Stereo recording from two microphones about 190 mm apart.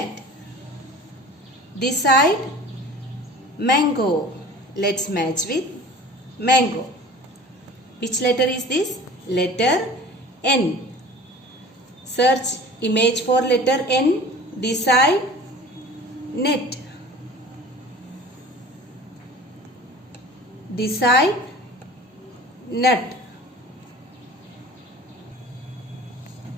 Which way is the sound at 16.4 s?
60° left (ahead or behind).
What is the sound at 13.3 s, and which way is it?
A woman's voice, 65° left (ahead or behind).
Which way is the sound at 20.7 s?
55° left (ahead or behind).